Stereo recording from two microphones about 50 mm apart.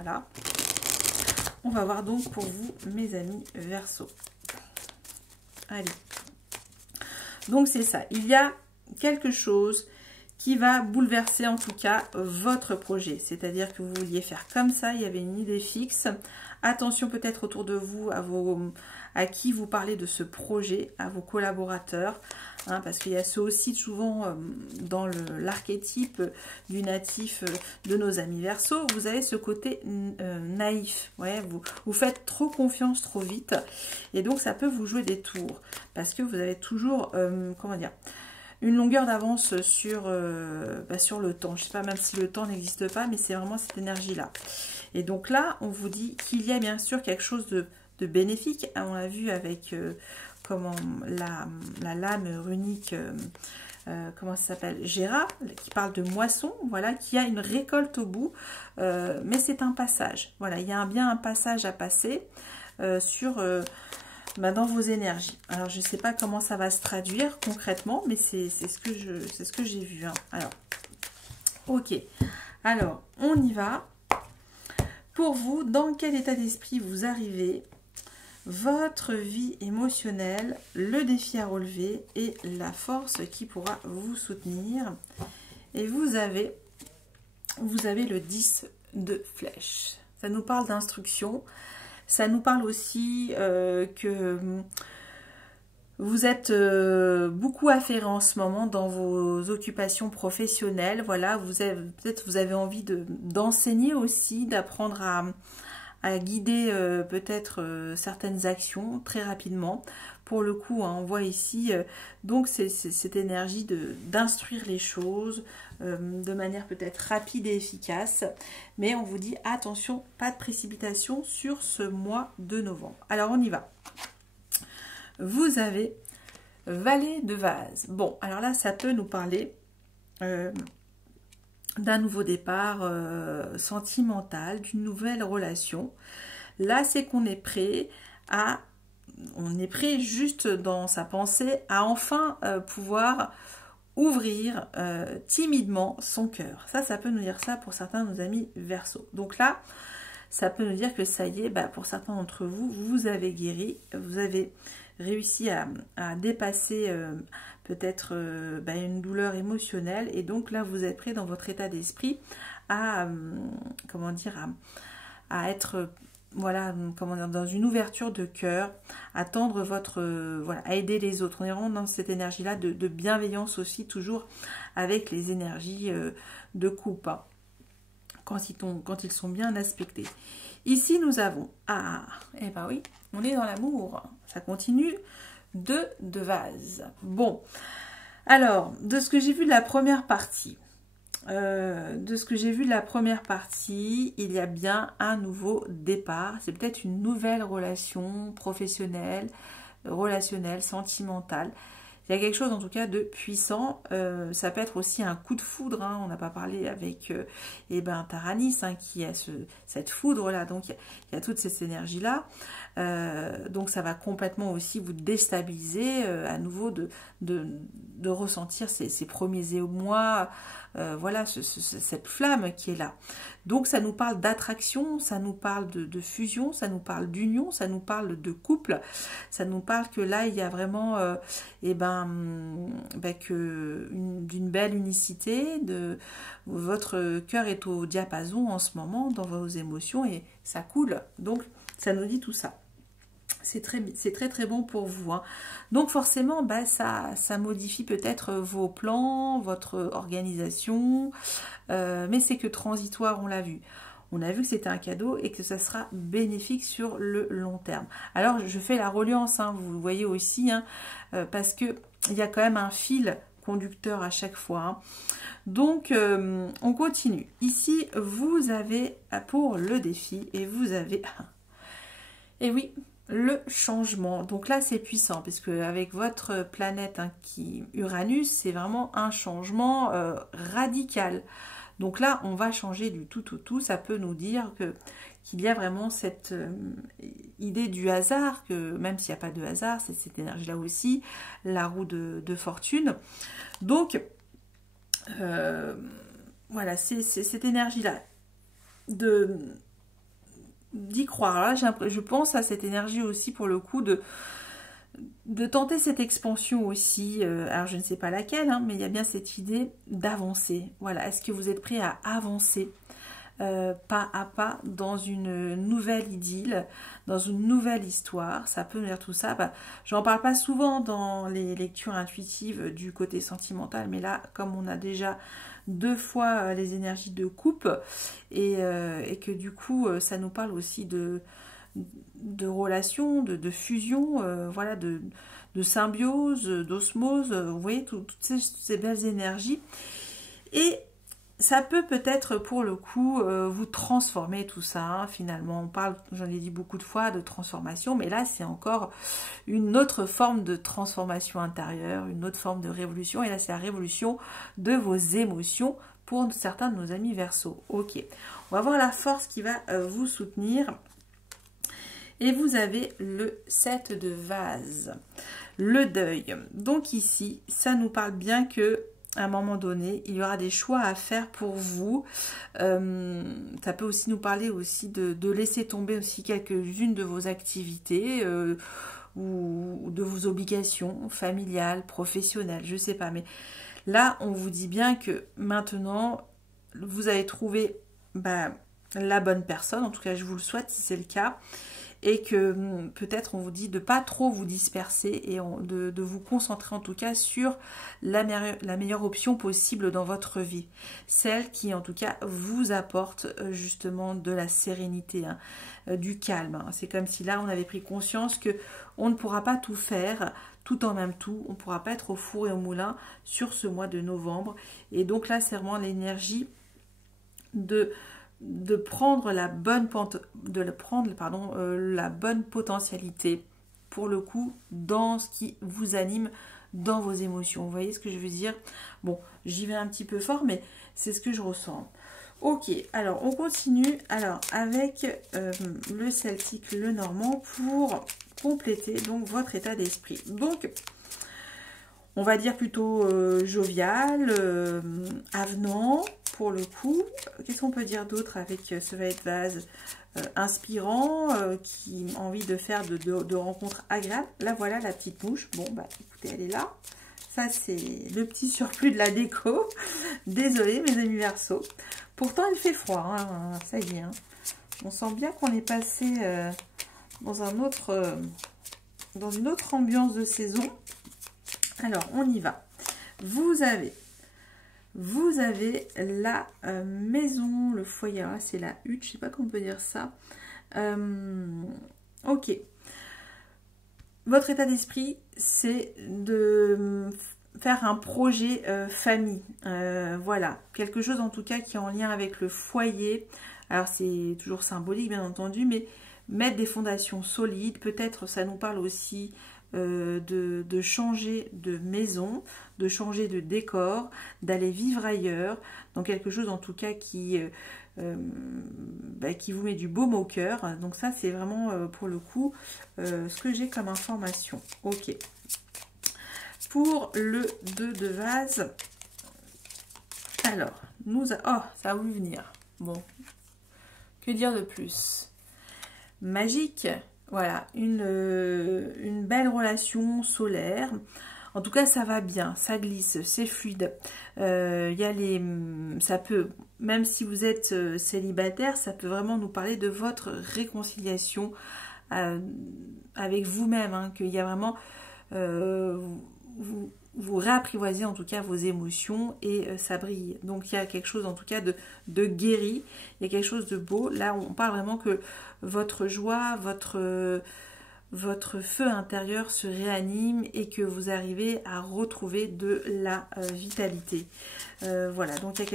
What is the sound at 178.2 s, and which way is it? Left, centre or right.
Speech, left.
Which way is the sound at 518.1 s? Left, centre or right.
Left.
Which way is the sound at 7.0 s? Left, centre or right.
Left.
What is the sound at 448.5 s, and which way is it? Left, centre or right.
Speech, left.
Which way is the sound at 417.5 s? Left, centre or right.
Left.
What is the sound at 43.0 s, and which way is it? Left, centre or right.
Speech, left.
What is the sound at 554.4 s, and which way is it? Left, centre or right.
Speech, left.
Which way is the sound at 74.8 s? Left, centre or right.
Left.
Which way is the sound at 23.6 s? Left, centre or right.
Left.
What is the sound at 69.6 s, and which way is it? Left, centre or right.
Speech, left.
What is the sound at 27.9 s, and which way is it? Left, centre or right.
Speech, left.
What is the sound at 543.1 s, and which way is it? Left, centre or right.
Speech, left.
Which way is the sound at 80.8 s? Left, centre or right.
Left.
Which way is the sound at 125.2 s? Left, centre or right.
Left.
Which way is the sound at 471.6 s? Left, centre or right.
Left.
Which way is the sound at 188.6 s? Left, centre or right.
Left.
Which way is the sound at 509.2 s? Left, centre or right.
Left.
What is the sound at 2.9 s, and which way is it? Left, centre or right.
Speech, left.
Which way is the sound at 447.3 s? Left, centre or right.
Left.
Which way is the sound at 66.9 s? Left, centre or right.
Left.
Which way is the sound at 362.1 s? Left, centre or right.
Left.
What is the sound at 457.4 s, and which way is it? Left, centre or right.
Speech, left.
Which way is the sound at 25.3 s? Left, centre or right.
Left.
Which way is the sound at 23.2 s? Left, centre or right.
Left.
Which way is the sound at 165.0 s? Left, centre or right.
Left.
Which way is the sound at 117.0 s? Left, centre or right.
Left.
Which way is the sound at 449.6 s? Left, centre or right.
Centre.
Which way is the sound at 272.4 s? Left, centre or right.
Left.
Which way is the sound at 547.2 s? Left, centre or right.
Left.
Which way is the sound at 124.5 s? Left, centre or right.
Left.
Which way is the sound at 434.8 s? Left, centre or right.
Left.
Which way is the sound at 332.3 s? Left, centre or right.
Left.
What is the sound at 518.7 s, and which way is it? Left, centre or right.
Cutlery, centre.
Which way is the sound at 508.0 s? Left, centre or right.
Left.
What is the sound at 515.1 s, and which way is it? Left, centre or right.
Speech, left.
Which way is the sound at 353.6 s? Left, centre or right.
Left.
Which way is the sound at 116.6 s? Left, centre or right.
Centre.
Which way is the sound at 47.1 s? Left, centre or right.
Left.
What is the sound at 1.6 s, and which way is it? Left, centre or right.
Speech, left.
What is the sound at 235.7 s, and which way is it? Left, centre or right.
Speech, left.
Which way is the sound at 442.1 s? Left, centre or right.
Left.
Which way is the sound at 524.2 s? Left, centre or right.
Left.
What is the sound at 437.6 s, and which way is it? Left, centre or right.
Speech, left.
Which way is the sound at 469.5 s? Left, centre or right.
Left.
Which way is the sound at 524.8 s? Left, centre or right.
Left.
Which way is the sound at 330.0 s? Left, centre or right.
Left.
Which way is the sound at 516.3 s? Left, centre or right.
Left.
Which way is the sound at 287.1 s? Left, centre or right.
Left.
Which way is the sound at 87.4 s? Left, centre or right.
Left.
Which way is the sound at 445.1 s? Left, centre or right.
Left.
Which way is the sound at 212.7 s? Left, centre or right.
Left.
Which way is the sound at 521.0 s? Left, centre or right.
Left.